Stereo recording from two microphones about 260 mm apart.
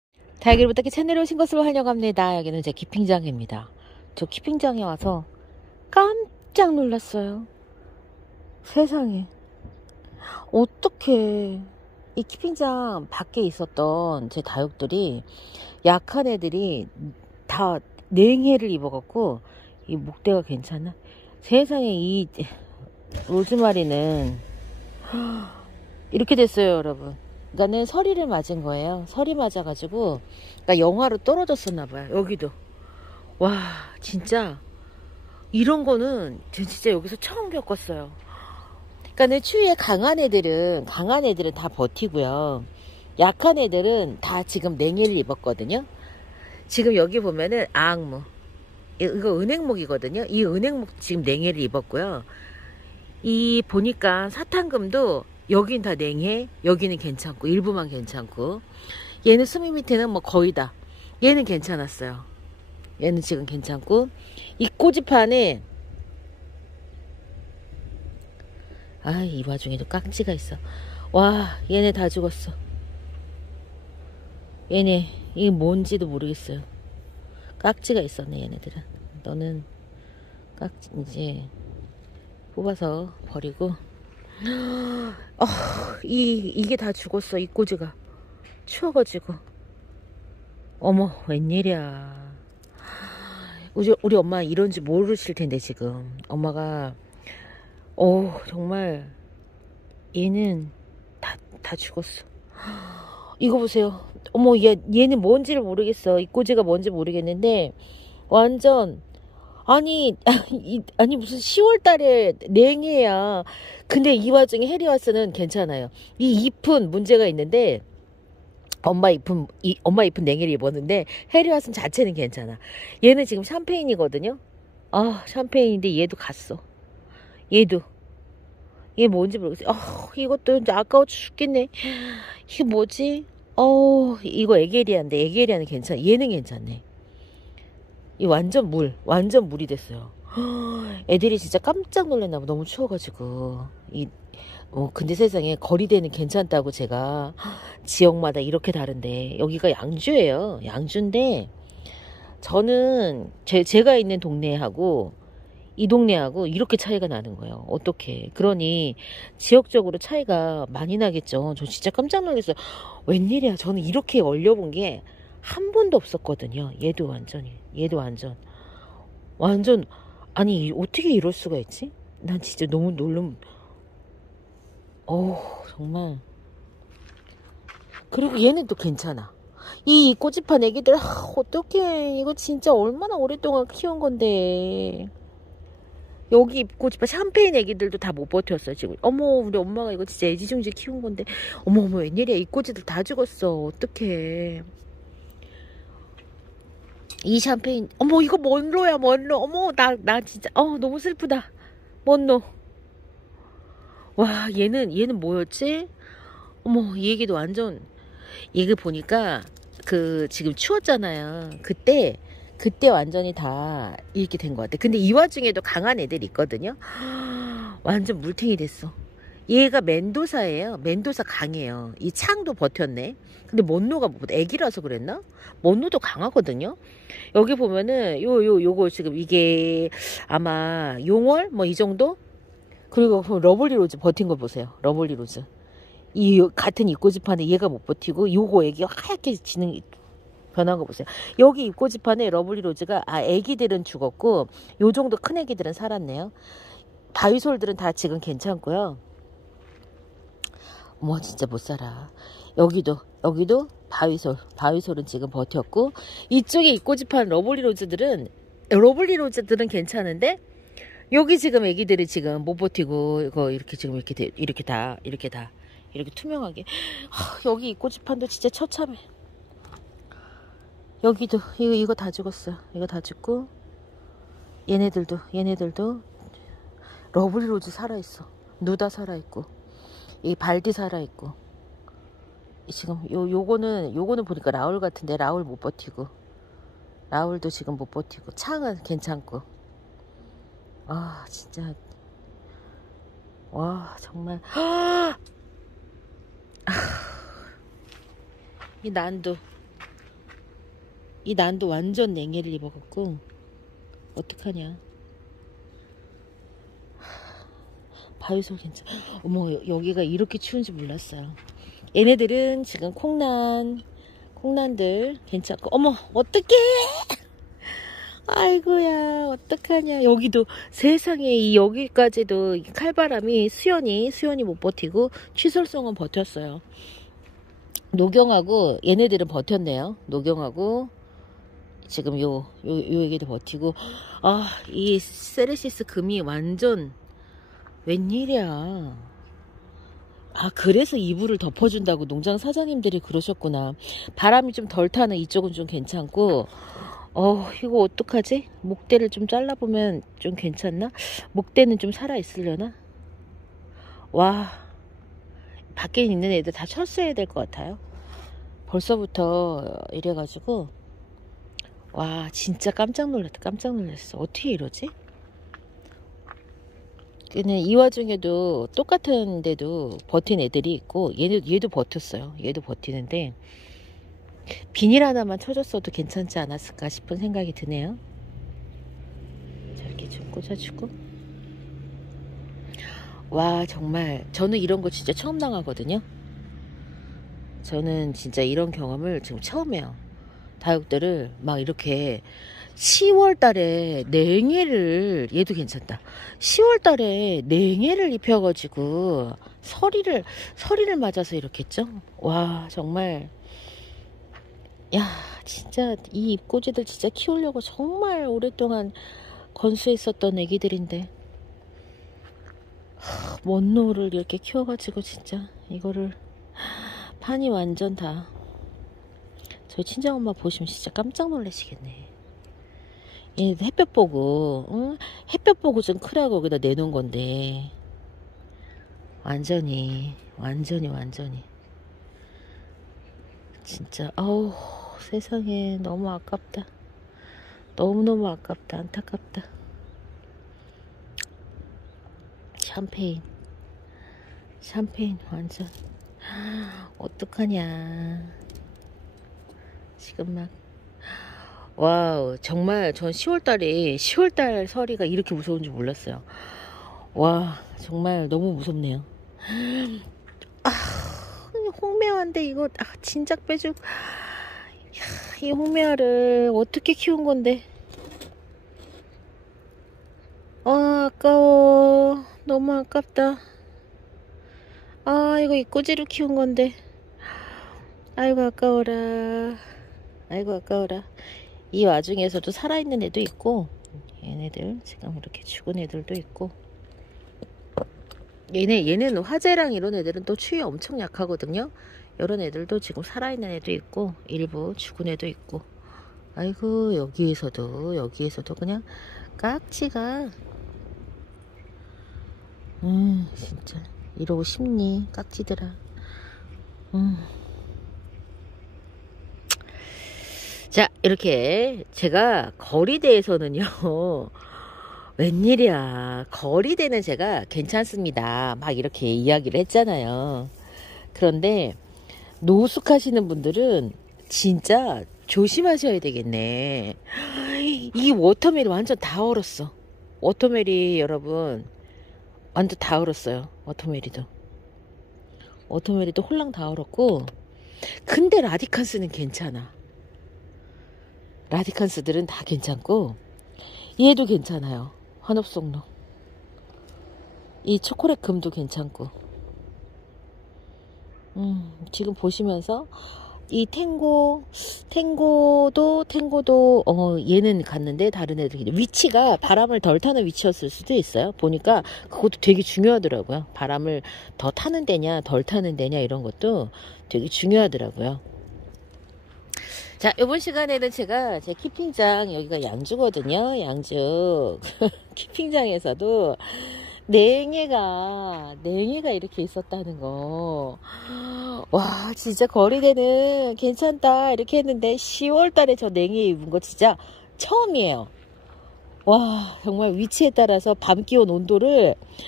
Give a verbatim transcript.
다행히 부탁해 채널에 오신 것을 환영합니다. 여기는 제 키핑장입니다. 저 키핑장에 와서 깜짝 놀랐어요. 세상에, 어떻게 이 키핑장 밖에 있었던 제 다육들이, 약한 애들이 다 냉해를 입어갖고 이 목대가 괜찮아? 세상에, 이 로즈마리는 이렇게 됐어요, 여러분. 그러니까는 서리를 맞은 거예요. 서리 맞아가지고, 그러니까 영하로 떨어졌었나봐요. 여기도. 와, 진짜 이런 거는 진짜 여기서 처음 겪었어요. 그러니까는 추위에 강한 애들은 강한 애들은 다 버티고요. 약한 애들은 다 지금 냉해를 입었거든요. 지금 여기 보면은 아악무, 이거 은행목이거든요. 이 은행목 지금 냉해를 입었고요. 이 보니까 사탕금도 여긴 다 냉해, 여기는 괜찮고 일부만 괜찮고, 얘는 수미 밑에는 뭐 거의 다, 얘는 괜찮았어요. 얘는 지금 괜찮고, 이 꼬지판에 아, 이 와중에도 깍지가 있어. 와, 얘네 다 죽었어. 얘네 이게 뭔지도 모르겠어요. 깍지가 있었네. 얘네들은. 너는 깍지 이제 뽑아서 버리고. 어, 이, 이게 다 죽었어. 이 꼬지가 추워가지고. 어머, 웬일이야. 우리, 우리 엄마 이런지 모르실 텐데 지금 엄마가 어 정말 얘는 다, 다 죽었어. 이거 보세요. 어머, 얘, 얘는 뭔지를 모르겠어. 이 꼬지가 뭔지 모르겠는데 완전 아니 아니 무슨 시월 달에 냉해야. 근데 이 와중에 해리와스는 괜찮아요. 이 잎은 문제가 있는데, 엄마 잎은 이, 엄마 잎은 냉해를 입었는데 해리와스 자체는 괜찮아. 얘는 지금 샴페인이거든요. 아, 샴페인인데 얘도 갔어. 얘도 얘 뭔지 모르겠어. 아, 이것도 이제 아까워 죽겠네. 이게 뭐지? 어, 이거 에게리아인데 에게리아는 괜찮아. 얘는 괜찮네. 이 완전 물, 완전 물이 됐어요. 애들이 진짜 깜짝 놀랐나 봐. 너무 추워가지고. 이, 어, 근데 세상에 거리대는 괜찮다고 제가 지역마다 이렇게 다른데, 여기가 양주예요. 양주인데 저는 제, 제가 있는 동네하고 이 동네하고 이렇게 차이가 나는 거예요. 어떻게? 그러니 지역적으로 차이가 많이 나겠죠. 저 진짜 깜짝 놀랐어요. 웬일이야. 저는 이렇게 얼려본 게 한 번도 없었거든요. 얘도 완전히. 얘도 완전. 완전. 아니 어떻게 이럴 수가 있지? 난 진짜 너무 놀람. 어우 정말. 그리고 얘는 또 괜찮아. 이 꼬집한 애기들 아, 어떡해. 이거 진짜 얼마나 오랫동안 키운 건데. 여기 꼬집한 샴페인 애기들도 다 못 버텼어요 지금. 어머 우리 엄마가 이거 진짜 애지중지 키운 건데 어머 어머 웬일이야. 이 꼬지들 다 죽었어. 어떡해. 이 샴페인 어머 이거 먼로야 먼로. 어머 나 나 진짜 어 너무 슬프다. 먼로. 와 얘는 얘는 뭐였지? 어머 이 얘기도 완전. 얘기 보니까 그 지금 추웠잖아요. 그때 그때 완전히 다 이렇게 된 것 같아. 근데 이 와중에도 강한 애들이 있거든요. 완전 물탱이 됐어. 얘가 멘도사예요. 멘도사 강해요. 이 창도 버텼네. 근데 먼로가 뭐 애기라서 그랬나? 먼로도 강하거든요. 여기 보면은 요 요 요거 지금 이게 아마 용월 뭐 이 정도? 그리고 러블리 로즈 버틴 거 보세요. 러블리 로즈. 이 같은 입꼬집판에 얘가 못 버티고 요거 애기 하얗게 지는 변한 거 보세요. 여기 입꼬집판에 러블리 로즈가 아 애기들은 죽었고 요 정도 큰 애기들은 살았네요. 바위솔들은 다 지금 괜찮고요. 어머 진짜 못 살아. 여기도 여기도 바위솔 바위솔은 지금 버텼고 이쪽에 입꼬집한 러블리 로즈들은 러블리 로즈들은 괜찮은데 여기 지금 애기들이 지금 못 버티고 이거 이렇게 지금 이렇게 돼, 이렇게 다 이렇게 다 이렇게 투명하게. 하, 여기 입꼬집판도 진짜 처참해. 여기도 이거 이거 다 죽었어요. 이거 다 죽고 얘네들도 얘네들도 러블리 로즈 살아있어. 누다 살아있고 이 발디 살아있고 지금 요 요거는 요거는 보니까 라울 같은데 라울 못 버티고 라울도 지금 못 버티고 창은 괜찮고 아 진짜 와 정말 아! 이 난도 이 난도 완전 냉해를 입어갖고 어떡하냐. 바위솔 괜찮. 어머, 여기가 이렇게 추운지 몰랐어요. 얘네들은 지금 콩난 콩난들 괜찮고. 어머, 어떡해. 아이고야, 어떡하냐. 여기도 세상에, 이 여기까지도 칼바람이 수연이 수연이 못 버티고 취설송은 버텼어요. 노경하고 얘네들은 버텼네요. 노경하고 지금 요, 요, 요 얘기도 버티고. 아, 이 세레시스 금이 완전 웬일이야. 아, 그래서 이불을 덮어준다고 농장 사장님들이 그러셨구나. 바람이 좀 덜 타는 이쪽은 좀 괜찮고. 어, 이거 어떡하지? 목대를 좀 잘라보면 좀 괜찮나? 목대는 좀 살아있으려나? 와, 밖에 있는 애들 다 철수해야 될 것 같아요. 벌써부터 이래가지고. 와, 진짜 깜짝 놀랐다. 깜짝 놀랐어. 어떻게 이러지? 그냥 이 와중에도 똑같은데도 버틴 애들이 있고, 얘도, 얘도 버텼어요. 얘도 버티는데, 비닐 하나만 쳐줬어도 괜찮지 않았을까 싶은 생각이 드네요. 자, 이렇게 좀 꽂아주고. 와, 정말 저는 이런 거 진짜 처음 당하거든요. 저는 진짜 이런 경험을 지금 처음 해요. 다육들을 막 이렇게 시월 달에 냉해를, 얘도 괜찮다. 시월 달에 냉해를 입혀가지고 서리를 서리를 맞아서 이렇게 했죠. 와, 정말. 야, 진짜 이 잎꽂이들 진짜 키우려고 정말 오랫동안 건수했었던 애기들인데, 원노를 이렇게 키워가지고 진짜 이거를 판이 완전 다. 저희 친정엄마 보시면 진짜 깜짝 놀라시겠네. 얘네들 햇볕 보고, 응? 햇볕 보고 좀 크라고 여기다 내놓은 건데, 완전히 완전히 완전히 진짜 아우 세상에 너무 아깝다. 너무너무 아깝다. 안타깝다. 샴페인 샴페인 완전 어떡하냐. 지금 막 와우, 정말 전 시월달에 시월달 서리가 이렇게 무서운 줄 몰랐어요. 와, 정말 너무 무섭네요. 아, 홍매화인데 이거 아, 진작 빼주고. 이 홍매화를 어떻게 키운 건데. 아, 아까워. 너무 아깝다. 아, 이거 잎꽂이로 키운 건데. 아이고 아까워라. 아이고 아까워라. 이 와중에서도 살아있는 애도 있고, 얘네들 지금 이렇게 죽은 애들도 있고. 얘네, 얘네는 화재랑 이런 애들은 또 추위에 엄청 약하거든요. 이런 애들도 지금 살아있는 애도 있고, 일부 죽은 애도 있고. 아이고, 여기에서도 여기에서도 그냥 깍지가 음 진짜 이러고 싶니 깍지들아. 음. 자, 이렇게 제가 거리대에서는요 웬일이야, 거리대는 제가 괜찮습니다 막 이렇게 이야기를 했잖아요. 그런데 노숙하시는 분들은 진짜 조심하셔야 되겠네. 이 워터멜이 완전 다 얼었어. 워터멜이 여러분 완전 다 얼었어요. 워터멜이도 워터멜이도 홀랑 다 얼었고. 근데 라디칸스는 괜찮아. 라디칸스들은 다 괜찮고, 얘도 괜찮아요. 환엽송로. 이 초콜릿 금도 괜찮고. 음, 지금 보시면서 이 탱고, 탱고도, 탱고도, 어, 얘는 갔는데 다른 애들, 위치가 바람을 덜 타는 위치였을 수도 있어요. 보니까 그것도 되게 중요하더라고요. 바람을 더 타는 데냐, 덜 타는 데냐, 이런 것도 되게 중요하더라고요. 자, 이번 시간에는 제가 제 키핑장, 여기가 양주거든요. 양주. 키핑장에서도 냉해가, 냉해가 이렇게 있었다는 거. 와, 진짜 거리대는 괜찮다. 이렇게 했는데, 시월 달에 저 냉해 입은 거 진짜 처음이에요. 와, 정말 위치에 따라서 밤 기온 온도를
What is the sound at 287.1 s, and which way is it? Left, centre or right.
Speech, centre.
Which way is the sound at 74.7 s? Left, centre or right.
Centre.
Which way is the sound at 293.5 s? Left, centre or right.
Centre.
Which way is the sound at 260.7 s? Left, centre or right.
Centre.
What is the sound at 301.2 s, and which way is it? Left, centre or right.
A woman's voice, left.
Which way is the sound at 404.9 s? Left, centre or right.
Centre.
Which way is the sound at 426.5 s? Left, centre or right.
Left.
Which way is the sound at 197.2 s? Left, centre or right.
Centre.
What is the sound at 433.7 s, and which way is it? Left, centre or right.
Speech, centre.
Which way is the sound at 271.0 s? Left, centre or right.
Centre.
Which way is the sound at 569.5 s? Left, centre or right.
Centre.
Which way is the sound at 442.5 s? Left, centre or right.
Centre.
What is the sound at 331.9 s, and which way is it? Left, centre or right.
Speech, centre.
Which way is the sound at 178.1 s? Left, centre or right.
Left.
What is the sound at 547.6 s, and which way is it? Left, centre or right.
Speech, centre.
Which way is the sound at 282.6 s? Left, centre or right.
Centre.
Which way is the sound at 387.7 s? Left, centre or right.
Centre.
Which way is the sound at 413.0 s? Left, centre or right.
Centre.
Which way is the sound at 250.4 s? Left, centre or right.
Centre.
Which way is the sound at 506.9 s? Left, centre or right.
Centre.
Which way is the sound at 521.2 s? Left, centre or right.
Centre.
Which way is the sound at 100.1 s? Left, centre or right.
Centre.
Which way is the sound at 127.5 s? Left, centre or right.
Centre.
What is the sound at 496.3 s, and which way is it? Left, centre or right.
Speech, centre.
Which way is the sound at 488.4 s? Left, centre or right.
Centre.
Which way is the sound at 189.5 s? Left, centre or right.
Centre.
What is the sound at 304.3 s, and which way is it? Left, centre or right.
A woman's voice, left.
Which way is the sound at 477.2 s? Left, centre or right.
Centre.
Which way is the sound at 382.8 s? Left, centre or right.
Centre.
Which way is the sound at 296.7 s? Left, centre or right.
Centre.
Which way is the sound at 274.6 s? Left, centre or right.
Centre.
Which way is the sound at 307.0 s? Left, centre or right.
Centre.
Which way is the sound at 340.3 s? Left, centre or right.
Left.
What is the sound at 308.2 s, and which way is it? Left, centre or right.
Speech, centre.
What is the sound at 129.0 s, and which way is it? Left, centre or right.
Speech, centre.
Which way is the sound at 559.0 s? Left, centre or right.
Left.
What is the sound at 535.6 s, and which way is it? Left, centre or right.
Speech, left.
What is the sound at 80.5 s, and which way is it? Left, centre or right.
Speech, centre.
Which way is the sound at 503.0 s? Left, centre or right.
Centre.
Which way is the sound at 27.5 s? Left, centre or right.
Centre.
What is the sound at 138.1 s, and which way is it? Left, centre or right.
Speech, centre.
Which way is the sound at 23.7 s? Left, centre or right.
Centre.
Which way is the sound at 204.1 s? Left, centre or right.
Centre.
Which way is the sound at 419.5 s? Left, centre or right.
Centre.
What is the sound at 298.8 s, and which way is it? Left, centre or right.
Speech, centre.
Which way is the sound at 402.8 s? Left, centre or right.
Centre.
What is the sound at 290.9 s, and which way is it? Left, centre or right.
Speech, centre.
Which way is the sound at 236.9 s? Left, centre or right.
Centre.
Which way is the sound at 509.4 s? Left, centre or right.
Centre.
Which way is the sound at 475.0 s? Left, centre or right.
Centre.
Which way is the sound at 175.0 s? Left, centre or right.
Centre.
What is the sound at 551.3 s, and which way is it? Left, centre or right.
Speech, centre.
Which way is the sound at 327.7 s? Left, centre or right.
Left.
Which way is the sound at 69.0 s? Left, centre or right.
Centre.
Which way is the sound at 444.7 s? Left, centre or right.
Centre.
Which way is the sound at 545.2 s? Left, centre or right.
Centre.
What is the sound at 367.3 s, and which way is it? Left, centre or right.
Speech, centre.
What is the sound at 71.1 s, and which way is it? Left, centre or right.
Speech, centre.